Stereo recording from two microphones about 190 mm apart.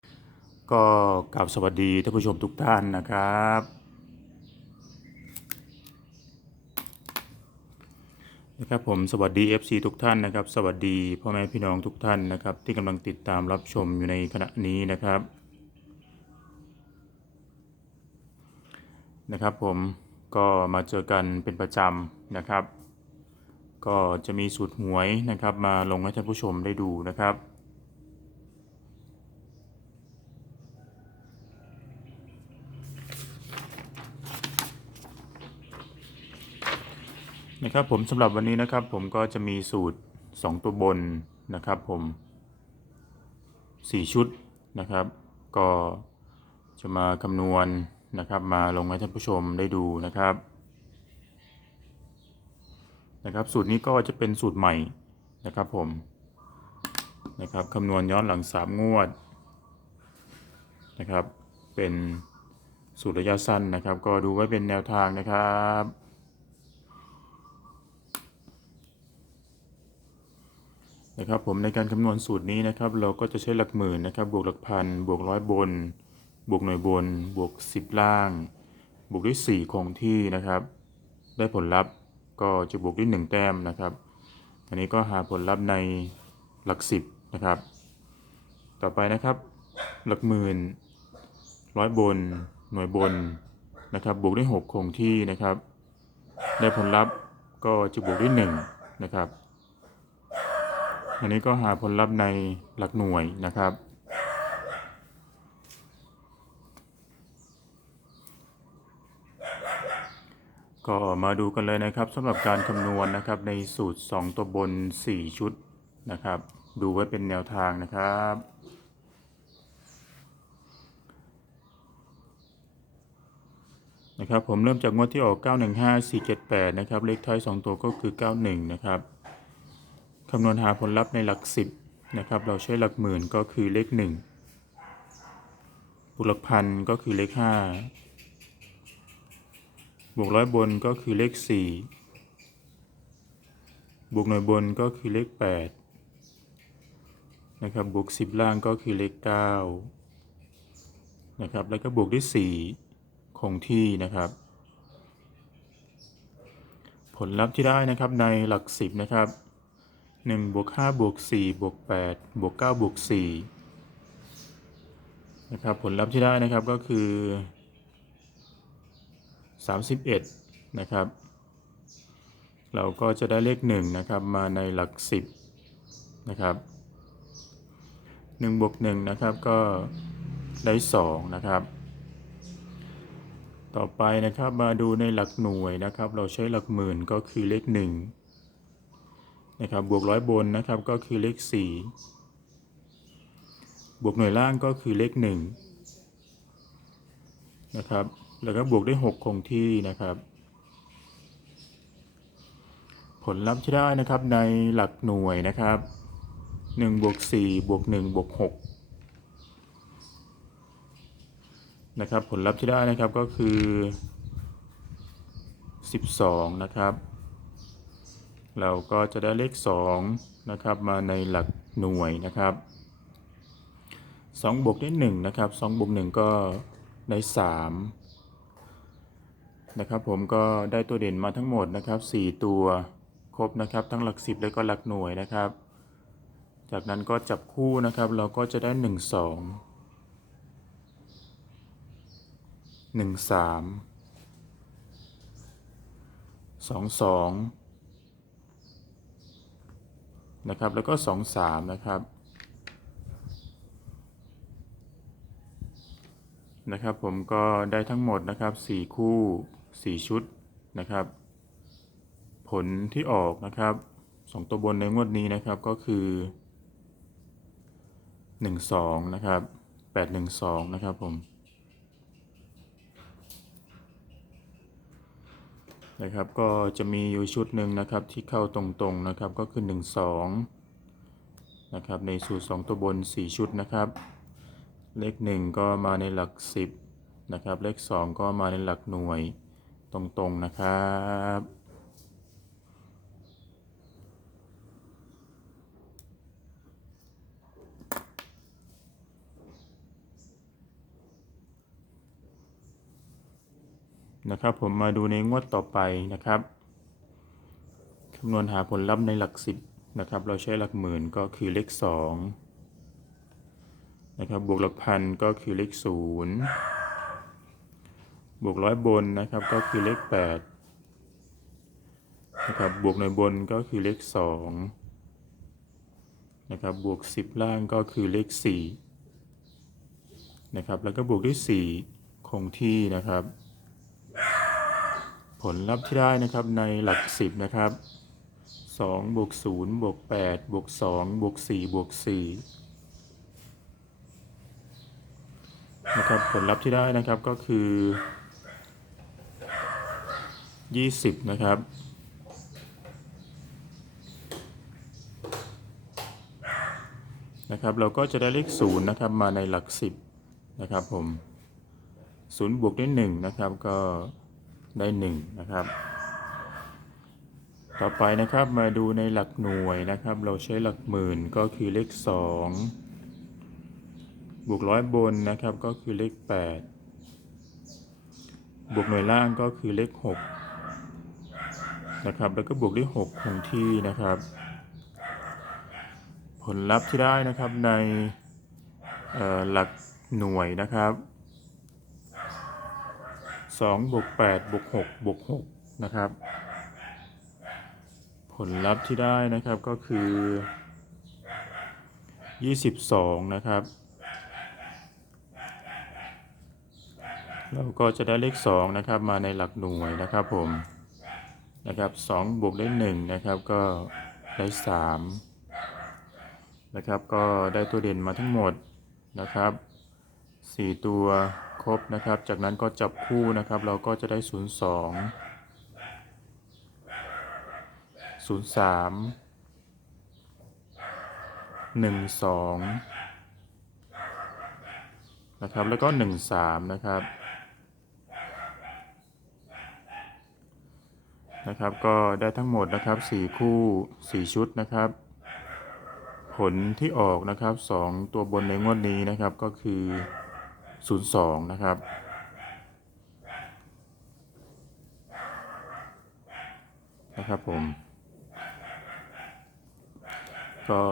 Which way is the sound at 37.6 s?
30° left (ahead or behind).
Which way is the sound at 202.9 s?
30° left (ahead or behind).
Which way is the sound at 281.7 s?
30° left (ahead or behind).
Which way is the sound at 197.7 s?
35° left (ahead or behind).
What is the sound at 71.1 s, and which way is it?
Speech, 30° left (ahead or behind).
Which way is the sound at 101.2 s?
30° left (ahead or behind).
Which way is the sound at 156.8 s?
30° left (ahead or behind).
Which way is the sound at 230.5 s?
15° left (ahead or behind).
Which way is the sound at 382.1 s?
35° left (ahead or behind).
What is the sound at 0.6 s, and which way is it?
Speech, 15° left (ahead or behind).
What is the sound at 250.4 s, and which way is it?
Speech, 25° left (ahead or behind).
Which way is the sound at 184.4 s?
35° left (ahead or behind).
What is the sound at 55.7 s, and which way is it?
Speech, 15° left (ahead or behind).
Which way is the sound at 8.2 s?
40° left (ahead or behind).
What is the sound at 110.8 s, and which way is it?
Speech, 15° left (ahead or behind).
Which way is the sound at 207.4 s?
35° left (ahead or behind).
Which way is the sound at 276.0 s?
30° left (ahead or behind).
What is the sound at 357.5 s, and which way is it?
Speech, 30° left (ahead or behind).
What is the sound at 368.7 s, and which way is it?
Speech, 35° left (ahead or behind).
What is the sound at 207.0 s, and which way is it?
Speech, 55° left (ahead or behind).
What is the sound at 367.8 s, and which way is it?
Speech, 30° left (ahead or behind).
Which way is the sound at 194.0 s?
35° left (ahead or behind).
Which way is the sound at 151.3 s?
35° left (ahead or behind).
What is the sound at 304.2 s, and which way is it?
Speech, 30° left (ahead or behind).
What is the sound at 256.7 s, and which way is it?
Speech, 5° left (ahead or behind).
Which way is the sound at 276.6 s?
35° left (ahead or behind).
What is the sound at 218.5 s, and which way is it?
Speech, 30° left (ahead or behind).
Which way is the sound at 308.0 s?
30° left (ahead or behind).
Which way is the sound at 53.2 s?
20° left (ahead or behind).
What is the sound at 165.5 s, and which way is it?
Speech, 30° left (ahead or behind).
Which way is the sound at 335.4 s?
35° left (ahead or behind).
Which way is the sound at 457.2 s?
30° left (ahead or behind).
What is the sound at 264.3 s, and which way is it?
Speech, 30° left (ahead or behind).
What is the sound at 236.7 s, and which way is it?
Speech, 10° left (ahead or behind).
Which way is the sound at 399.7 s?
5° left (ahead or behind).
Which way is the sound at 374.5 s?
40° left (ahead or behind).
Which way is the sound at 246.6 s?
25° left (ahead or behind).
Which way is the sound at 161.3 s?
35° left (ahead or behind).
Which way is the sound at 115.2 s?
10° left (ahead or behind).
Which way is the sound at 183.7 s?
35° left (ahead or behind).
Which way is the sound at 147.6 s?
40° left (ahead or behind).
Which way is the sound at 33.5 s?
35° right (ahead or behind).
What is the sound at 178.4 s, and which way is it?
Speech, 30° left (ahead or behind).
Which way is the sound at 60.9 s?
40° left (ahead or behind).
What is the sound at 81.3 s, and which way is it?
Speech, 30° left (ahead or behind).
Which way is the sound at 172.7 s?
30° left (ahead or behind).